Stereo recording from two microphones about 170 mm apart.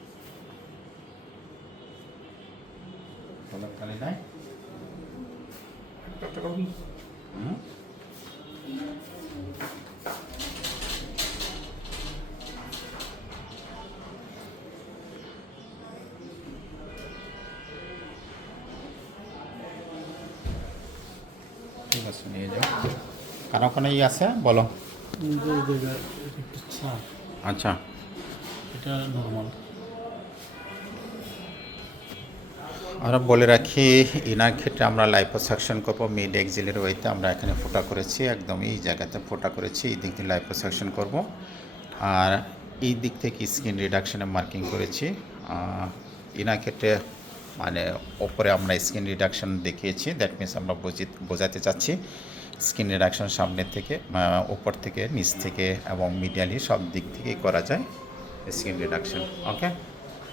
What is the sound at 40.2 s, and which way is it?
Speech, 20° right (ahead or behind).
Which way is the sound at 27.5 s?
10° right (ahead or behind).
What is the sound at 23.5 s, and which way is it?
Speech, 45° right (ahead or behind).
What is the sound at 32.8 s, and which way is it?
A man's voice, centre (ahead or behind).